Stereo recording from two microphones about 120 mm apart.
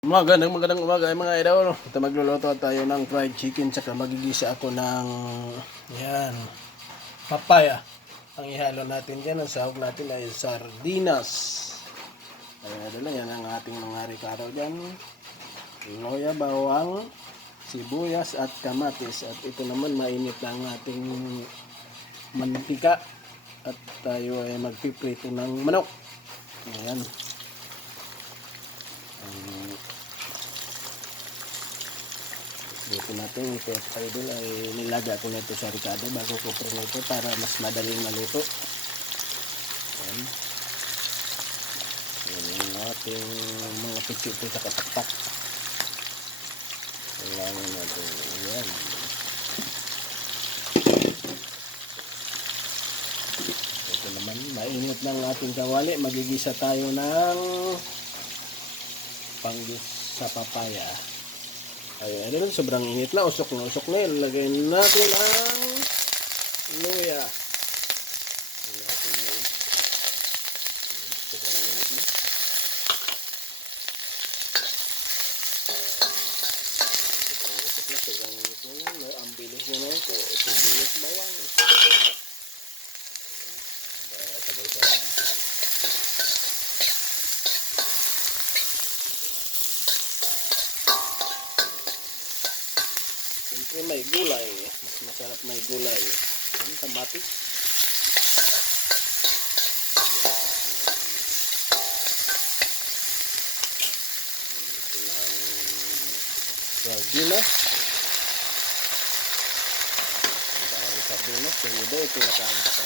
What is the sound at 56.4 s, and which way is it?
Speech, 40° left (ahead or behind).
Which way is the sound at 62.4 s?
65° left (ahead or behind).